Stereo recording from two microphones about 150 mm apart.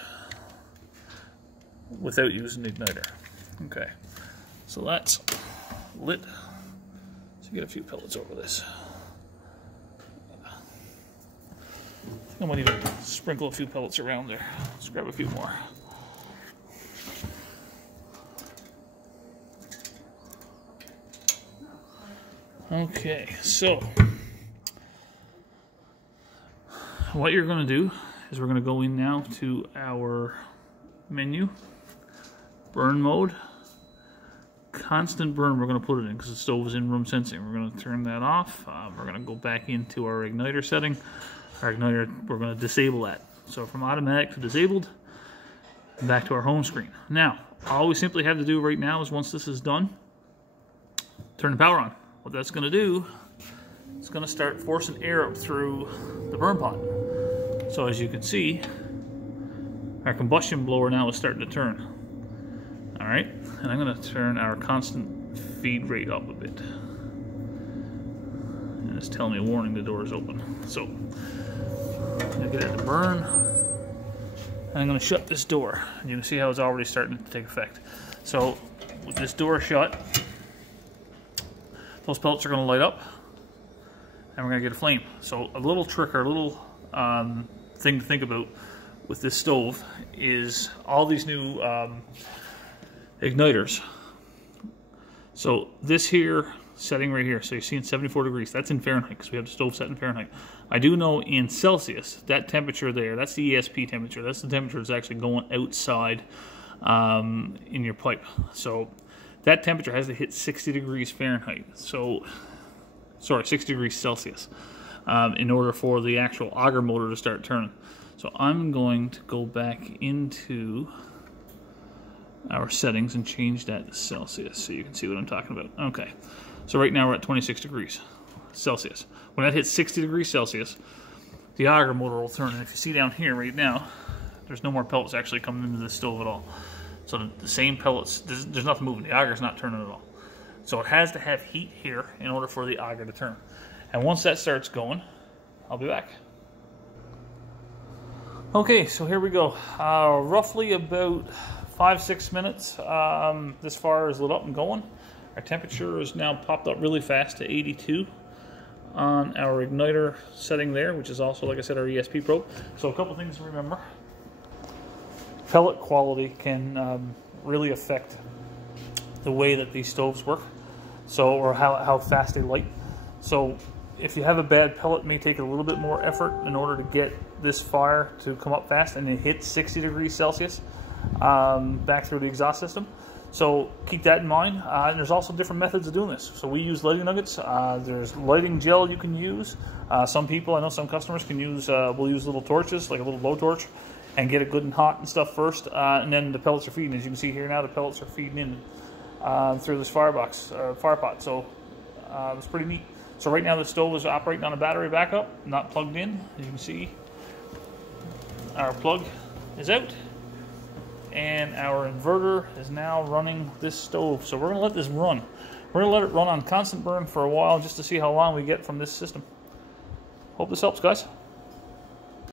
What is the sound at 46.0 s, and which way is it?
Speech, 10° left (ahead or behind).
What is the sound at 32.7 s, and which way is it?
Speech, 5° left (ahead or behind).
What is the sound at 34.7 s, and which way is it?
Speech, 10° left (ahead or behind).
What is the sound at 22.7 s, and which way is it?
Speech, 60° right (ahead or behind).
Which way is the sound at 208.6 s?
5° left (ahead or behind).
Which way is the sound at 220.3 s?
15° right (ahead or behind).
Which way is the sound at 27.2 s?
5° left (ahead or behind).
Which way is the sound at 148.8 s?
15° right (ahead or behind).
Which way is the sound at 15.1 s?
30° right (ahead or behind).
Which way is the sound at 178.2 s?
25° right (ahead or behind).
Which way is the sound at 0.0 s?
20° right (ahead or behind).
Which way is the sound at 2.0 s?
20° right (ahead or behind).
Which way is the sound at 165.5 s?
20° right (ahead or behind).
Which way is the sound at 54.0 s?
15° right (ahead or behind).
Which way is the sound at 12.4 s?
60° right (ahead or behind).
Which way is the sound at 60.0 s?
Centre (ahead or behind).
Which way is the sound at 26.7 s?
15° right (ahead or behind).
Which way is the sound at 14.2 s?
25° right (ahead or behind).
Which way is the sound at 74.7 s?
25° right (ahead or behind).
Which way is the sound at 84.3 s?
20° right (ahead or behind).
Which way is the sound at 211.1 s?
10° right (ahead or behind).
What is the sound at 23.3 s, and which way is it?
Speech, 55° right (ahead or behind).